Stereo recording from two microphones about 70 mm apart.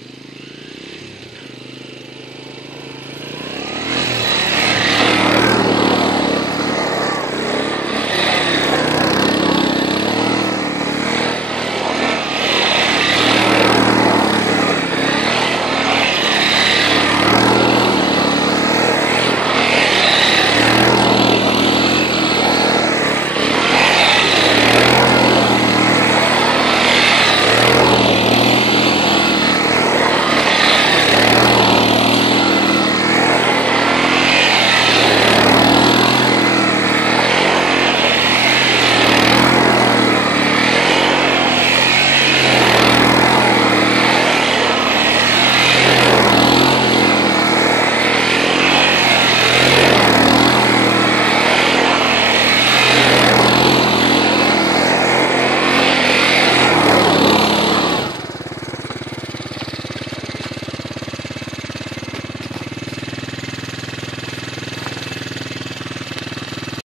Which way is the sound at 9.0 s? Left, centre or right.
Left.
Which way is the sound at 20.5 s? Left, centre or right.
Centre.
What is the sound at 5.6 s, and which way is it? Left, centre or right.
Vehicle, left.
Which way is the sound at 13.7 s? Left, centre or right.
Left.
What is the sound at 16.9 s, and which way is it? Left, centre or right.
Vehicle, centre.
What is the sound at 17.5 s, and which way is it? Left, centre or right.
Vehicle, left.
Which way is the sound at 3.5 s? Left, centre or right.
Right.